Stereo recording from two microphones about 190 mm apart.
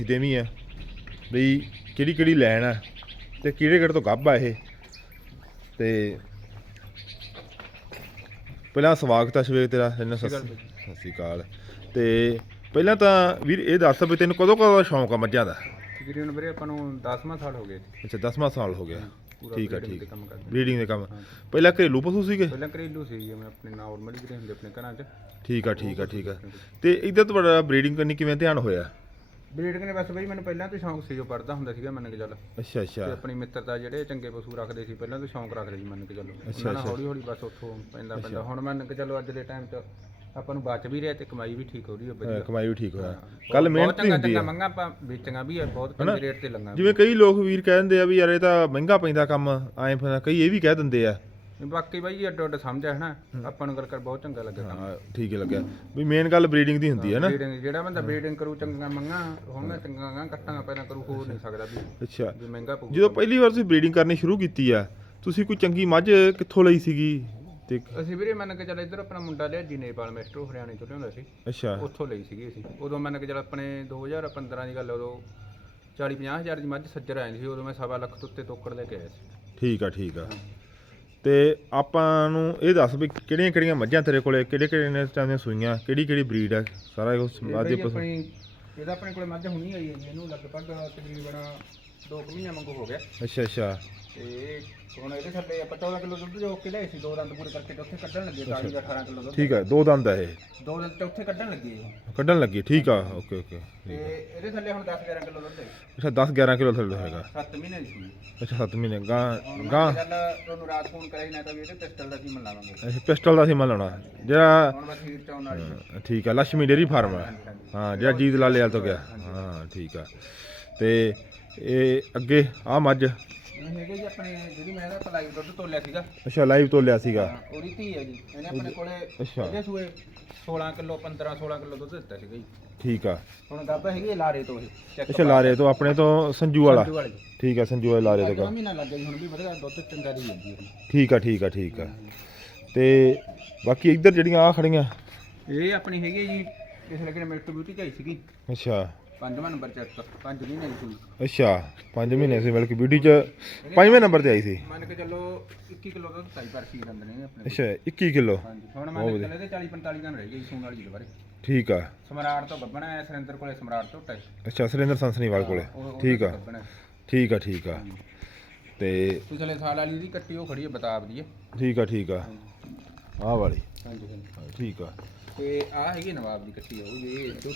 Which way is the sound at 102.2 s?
Centre (ahead or behind).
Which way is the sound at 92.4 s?
15° left (ahead or behind).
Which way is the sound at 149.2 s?
20° right (ahead or behind).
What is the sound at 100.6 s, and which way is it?
A man's voice, 15° left (ahead or behind).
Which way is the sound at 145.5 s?
70° right (ahead or behind).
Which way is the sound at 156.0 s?
15° right (ahead or behind).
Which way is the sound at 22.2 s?
Centre (ahead or behind).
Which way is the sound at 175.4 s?
45° left (ahead or behind).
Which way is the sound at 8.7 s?
Centre (ahead or behind).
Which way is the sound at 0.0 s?
5° right (ahead or behind).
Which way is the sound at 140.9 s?
Centre (ahead or behind).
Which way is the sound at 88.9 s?
5° left (ahead or behind).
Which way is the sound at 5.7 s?
5° left (ahead or behind).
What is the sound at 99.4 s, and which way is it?
A man's voice, 15° right (ahead or behind).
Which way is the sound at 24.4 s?
5° right (ahead or behind).